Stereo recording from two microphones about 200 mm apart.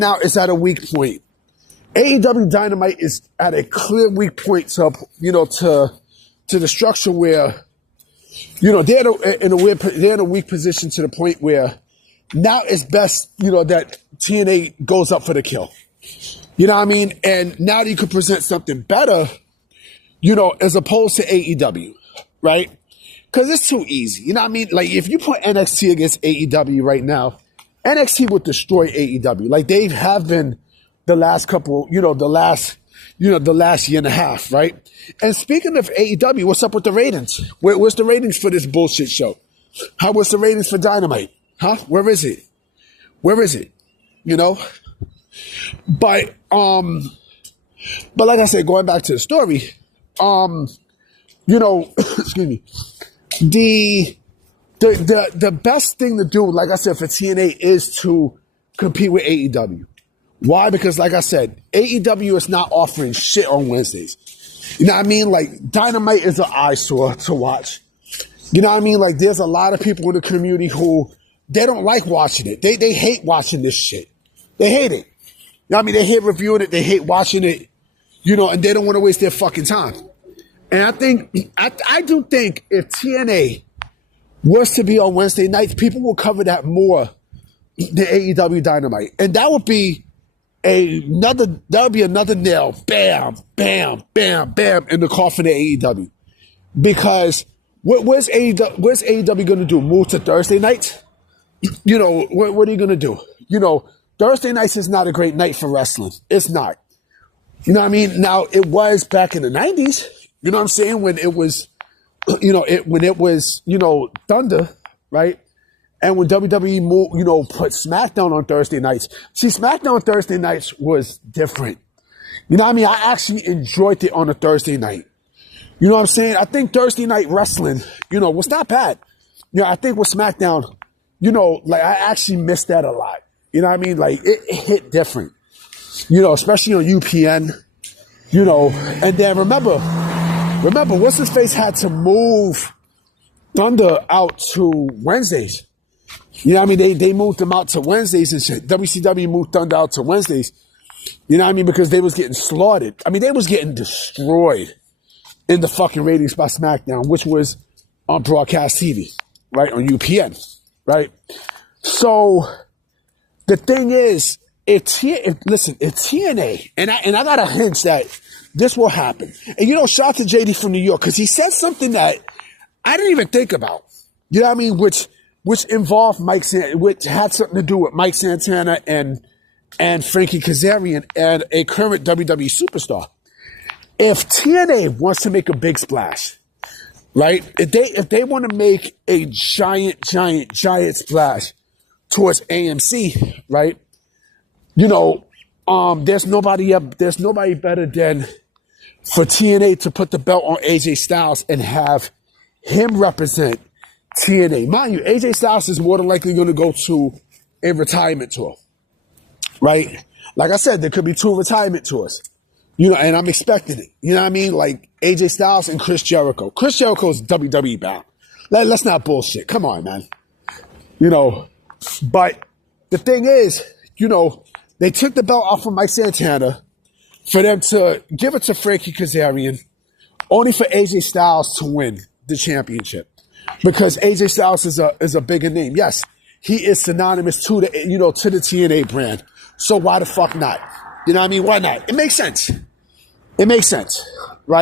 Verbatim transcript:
now is at a weak point. A E W Dynamite is at a clear weak point to, you know, to to the structure where, you know, they're in a weird, they're in a weak position to the point where now it's best, you know, that T N A goes up for the kill. You know what I mean? And now that you could present something better, you know, as opposed to A E W, right? Because it's too easy. You know what I mean? Like, if you put N X T against A E W right now, N X T would destroy A E W. Like, they have been the last couple, you know, the last, you know, the last year and a half, right? And speaking of A E W, what's up with the ratings? Where, where's the ratings for this bullshit show? How was the ratings for Dynamite? Huh? Where is it? Where is it? You know? But, um, but like I said, going back to the story, um, you know, excuse me, the, the, the, the best thing to do, like I said, for T N A is to compete with A E W. Why? Because like I said, A E W is not offering shit on Wednesdays. You know what I mean? Like, Dynamite is an eyesore to watch. You know what I mean? Like, there's a lot of people in the community who, they don't like watching it. They, they hate watching this shit. They hate it. You know what I mean? They hate reviewing it. They hate watching it, you know, and they don't want to waste their fucking time. And I think, I, I do think if T N A was to be on Wednesday nights, people will cover that more than A E W Dynamite. And that would be a, another, that would be another nail, bam, bam, bam, bam, in the coffin of A E W. Because what, where's A E W, where's A E W going to do? Move to Thursday nights? You know, what, what are you going to do? You know, Thursday nights is not a great night for wrestling. It's not. You know what I mean? Now, it was back in the nineties. You know what I'm saying? When it was, you know, it when it was, you know, Thunder, right? And when W W E, moved, you know, put SmackDown on Thursday nights. See, SmackDown on Thursday nights was different. You know what I mean? I actually enjoyed it on a Thursday night. You know what I'm saying? I think Thursday night wrestling, you know, was not bad. You know, I think with SmackDown, you know, like, I actually missed that a lot. You know what I mean? Like, it, it hit different. You know, especially on U P N. You know, and then remember, remember, what's his face had to move Thunder out to Wednesdays. You know what I mean? They they moved them out to Wednesdays and shit. W C W moved Thunder out to Wednesdays. You know what I mean? Because they was getting slaughtered. I mean, they was getting destroyed in the fucking ratings by SmackDown, which was on broadcast T V, right? On U P N, right? So the thing is, if, T- if listen, if T N A, and I and I got a hunch that this will happen. And you know, shout out to J D from New York, because he said something that I didn't even think about. You know what I mean? Which which involved Mike San- which had something to do with Mike Santana and and Frankie Kazarian and a current W W E superstar. If T N A wants to make a big splash, right? If they if they want to make a giant, giant, giant splash towards A M C, right? You know, um, there's nobody up, there's nobody better than for T N A to put the belt on A J Styles and have him represent T N A. Mind you, A J Styles is more than likely going to go to a retirement tour, right? Like I said, there could be two retirement tours, you know, and I'm expecting it. You know what I mean? Like A J Styles and Chris Jericho. Chris Jericho's W W E bound. Let, let's not bullshit. Come on, man. You know, but the thing is, you know, they took the belt off of Mike Santana for them to give it to Frankie Kazarian, only for A J Styles to win the championship. Because A J Styles is a is a bigger name. Yes, he is synonymous to the you know to the T N A brand. So why the fuck not? You know what I mean? Why not? It makes sense. It makes sense.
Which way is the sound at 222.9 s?
20° left (ahead or behind).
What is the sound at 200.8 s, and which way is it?
Speech, 45° left (ahead or behind).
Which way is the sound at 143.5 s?
35° left (ahead or behind).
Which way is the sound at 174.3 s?
35° left (ahead or behind).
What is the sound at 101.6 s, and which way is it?
Speech, 55° left (ahead or behind).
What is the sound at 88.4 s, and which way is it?
Speech, 40° left (ahead or behind).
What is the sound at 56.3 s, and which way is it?
Speech, 25° left (ahead or behind).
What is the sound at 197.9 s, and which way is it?
Speech, 30° left (ahead or behind).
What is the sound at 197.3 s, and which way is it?
A man's voice, 55° left (ahead or behind).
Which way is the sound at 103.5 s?
30° left (ahead or behind).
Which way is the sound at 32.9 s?
55° left (ahead or behind).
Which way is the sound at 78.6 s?
50° left (ahead or behind).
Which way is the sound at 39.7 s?
35° left (ahead or behind).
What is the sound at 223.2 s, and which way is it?
Speech, 45° left (ahead or behind).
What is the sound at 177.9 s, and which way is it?
Speech, 30° left (ahead or behind).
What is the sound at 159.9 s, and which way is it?
Speech, 45° left (ahead or behind).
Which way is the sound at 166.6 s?
55° left (ahead or behind).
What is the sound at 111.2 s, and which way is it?
A man's voice, 40° left (ahead or behind).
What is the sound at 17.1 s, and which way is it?
Speech, 45° left (ahead or behind).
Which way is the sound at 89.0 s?
45° left (ahead or behind).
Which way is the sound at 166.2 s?
40° left (ahead or behind).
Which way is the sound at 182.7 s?
35° left (ahead or behind).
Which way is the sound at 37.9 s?
35° left (ahead or behind).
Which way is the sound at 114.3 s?
45° left (ahead or behind).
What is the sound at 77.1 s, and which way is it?
Speech, 30° left (ahead or behind).